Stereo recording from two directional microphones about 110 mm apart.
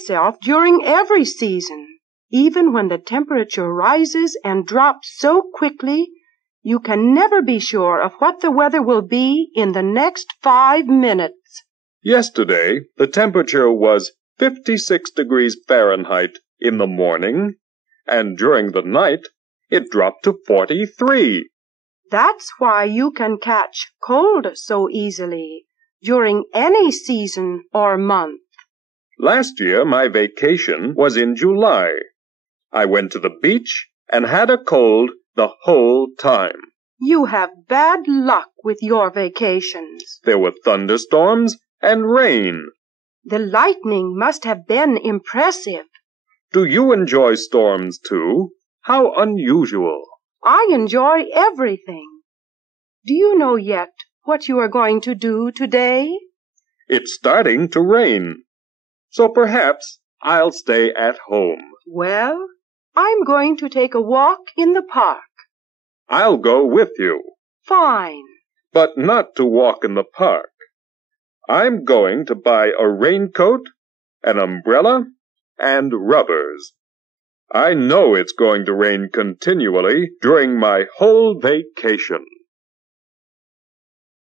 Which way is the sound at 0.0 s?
40° left (ahead or behind).